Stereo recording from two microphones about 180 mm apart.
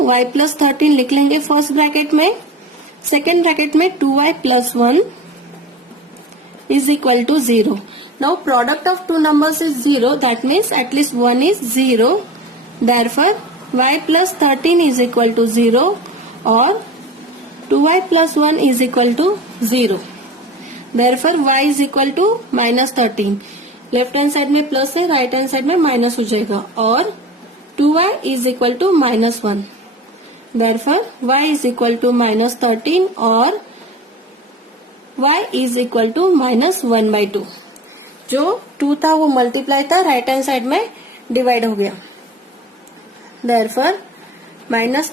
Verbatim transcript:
Y plus thirteen लिख लेंगे first bracket में, सेकेंड ब्रैकेट में to Y plus one is equal to zero. Now product of two numbers is zero, that means at least one is zero. Therefore y plus thirteen is equal to zero or two y plus one is equal to zero. Therefore y is equal to minus thirteen. Left hand side में plus है, right hand side में minus हो जाएगा और to Y is equal to minus one. Therefore y is equal to minus thirteen और y is equal to minus one by two. जो to था वो मल्टीप्लाई था, राइट हैंड साइड में डिवाइड हो गया. Therefore minus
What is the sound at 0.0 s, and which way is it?
A woman's voice, 45° right (ahead or behind).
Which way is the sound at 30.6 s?
35° right (ahead or behind).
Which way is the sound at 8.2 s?
15° right (ahead or behind).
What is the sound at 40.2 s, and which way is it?
A woman's voice, centre (ahead or behind).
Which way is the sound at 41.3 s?
10° right (ahead or behind).